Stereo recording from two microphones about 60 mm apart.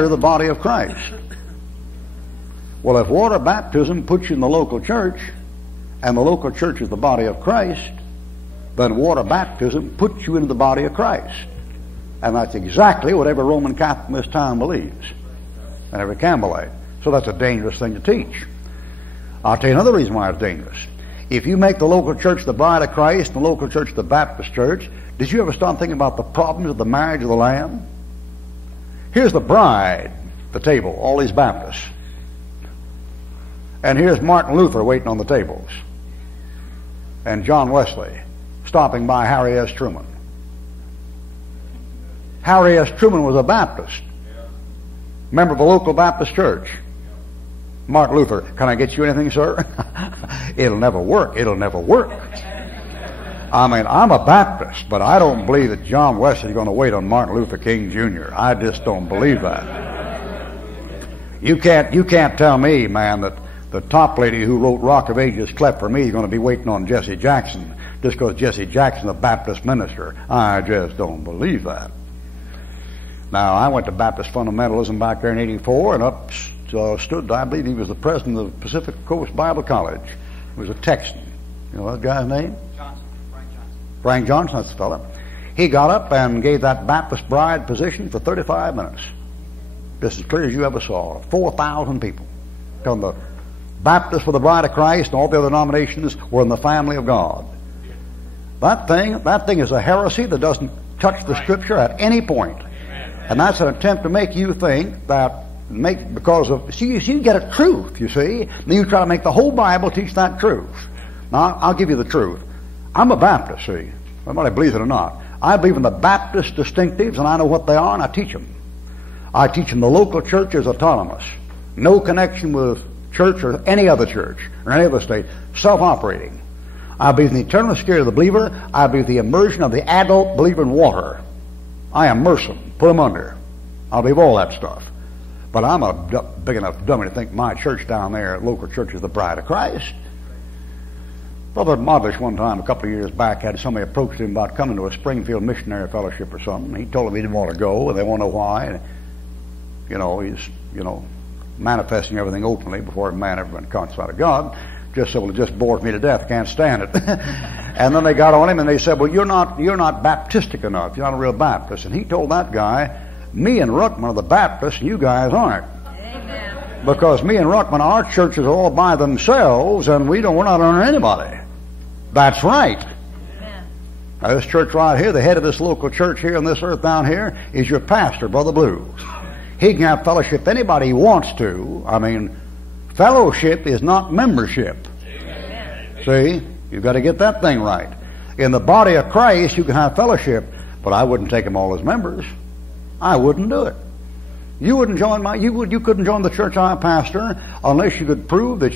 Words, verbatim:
the body of Christ. Well, if water baptism puts you in the local church, and the local church is the body of Christ, then water baptism puts you into the body of Christ. And that's exactly what every Roman Catholic in this town believes, and every Campbellite. So that's a dangerous thing to teach. I'll tell you another reason why it's dangerous. If you make the local church the bride of Christ, and the local church the Baptist church, did you ever start thinking about the problems of the marriage of the Lamb? Here's the bride, the table, all these Baptists. And here's Martin Luther waiting on the tables. And John Wesley stopping by Harry S. Truman. Harry S. Truman was a Baptist, member of a local Baptist church. Martin Luther, can I get you anything, sir? It'll never work. It'll never work. I mean, I'm a Baptist, but I don't believe that John Wesley is going to wait on Martin Luther King Junior I just don't believe that. You can't, you can't tell me, man, that the top lady who wrote Rock of Ages Cleft for Me is going to be waiting on Jesse Jackson just because Jesse Jackson's a Baptist minister. I just don't believe that. Now, I went to Baptist fundamentalism back there in eighty-four, and up uh, stood, I believe he was the president of the Pacific Coast Bible College. He was a Texan. You know that guy's name? Johnson. Frank Johnson. Frank Johnson, that's the fella. He got up and gave that Baptist bride position for thirty-five minutes. Just as clear as you ever saw. four thousand people. Telling the Baptists were the bride of Christ, and all the other denominations were in the family of God. That thing, that thing is a heresy that doesn't touch the Scripture at any point. And that's an attempt to make you think that, make because of, see, you get a truth, you see. Then you try to make the whole Bible teach that truth. Now, I'll give you the truth. I'm a Baptist, see. Everybody believes it or not. I believe in the Baptist distinctives, and I know what they are, and I teach them. I teach them the local church is autonomous. No connection with church or any other church or any other state. Self-operating. I believe in the eternal security of the believer. I believe the immersion of the adult believer in water. I immerse them, put them under. I believe all that stuff. But I'm a d- big enough dummy to think my church down there, local church, is the bride of Christ. Brother Modlish one time, a couple of years back, had somebody approach him about coming to a Springfield missionary fellowship or something. He told them he didn't want to go, and they want to know why. And, you know, he's, you know, manifesting everything openly before a man ever been conscious of God. Just so it just bores me to death. I can't stand it. And then they got on him and they said, well, you're not, you're not Baptistic enough. You're not a real Baptist. And he told that guy, me and Ruckman are the Baptists, and you guys aren't. Amen. Because me and Ruckman, our churches are all by themselves, and we don't, we're not under anybody. That's right. Amen. Now, this church right here, the head of this local church here on this earth down here, is your pastor, Brother Blue. He can have fellowship with anybody he wants to. I mean, fellowship is not membership. Amen. See? You've got to get that thing right. In the body of Christ, you can have fellowship, but I wouldn't take them all as members. I wouldn't do it. You wouldn't join my, you would, you couldn't join the church I pastor unless you could prove that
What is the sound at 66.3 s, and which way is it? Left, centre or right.
A man's voice, left.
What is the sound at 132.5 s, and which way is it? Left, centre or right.
A man's voice, left.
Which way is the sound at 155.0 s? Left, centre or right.
Left.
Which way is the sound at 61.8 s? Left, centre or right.
Left.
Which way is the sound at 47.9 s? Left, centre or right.
Left.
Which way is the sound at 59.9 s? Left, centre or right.
Left.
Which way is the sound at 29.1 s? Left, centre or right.
Left.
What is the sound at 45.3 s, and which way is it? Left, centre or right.
A man's voice, left.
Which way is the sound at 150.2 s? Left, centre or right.
Left.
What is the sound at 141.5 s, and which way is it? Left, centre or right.
A man's voice, left.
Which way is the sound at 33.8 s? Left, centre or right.
Left.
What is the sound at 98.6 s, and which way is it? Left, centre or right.
A man's voice, left.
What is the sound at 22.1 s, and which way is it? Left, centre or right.
A man's voice, left.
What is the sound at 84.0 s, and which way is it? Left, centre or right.
A man's voice, left.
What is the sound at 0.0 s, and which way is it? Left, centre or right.
A man's voice, left.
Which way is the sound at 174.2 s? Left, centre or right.
Left.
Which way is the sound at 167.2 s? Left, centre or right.
Left.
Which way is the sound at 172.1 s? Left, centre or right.
Left.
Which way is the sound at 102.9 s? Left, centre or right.
Left.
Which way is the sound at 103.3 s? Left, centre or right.
Left.